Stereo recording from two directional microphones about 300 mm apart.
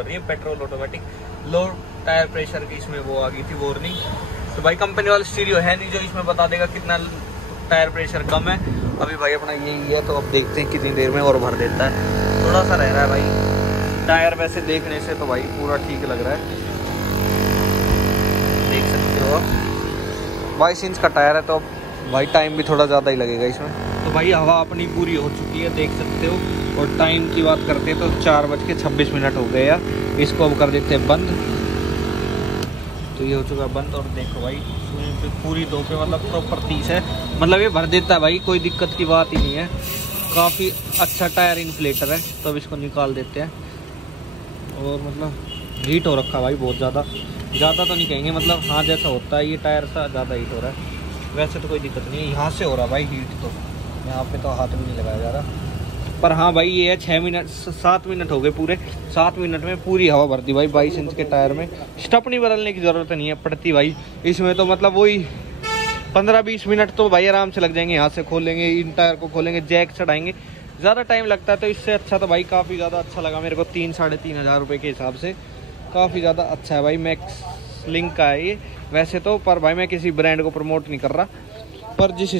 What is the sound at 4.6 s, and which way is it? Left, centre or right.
Speech, centre.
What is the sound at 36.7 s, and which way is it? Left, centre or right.
Speech, centre.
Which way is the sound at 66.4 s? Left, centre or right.
Centre.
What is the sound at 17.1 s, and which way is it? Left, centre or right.
Vehicle, right.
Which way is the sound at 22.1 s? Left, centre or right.
Centre.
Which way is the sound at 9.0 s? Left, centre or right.
Centre.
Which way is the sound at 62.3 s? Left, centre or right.
Centre.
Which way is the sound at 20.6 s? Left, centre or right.
Centre.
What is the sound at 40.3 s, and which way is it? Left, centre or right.
Speech, centre.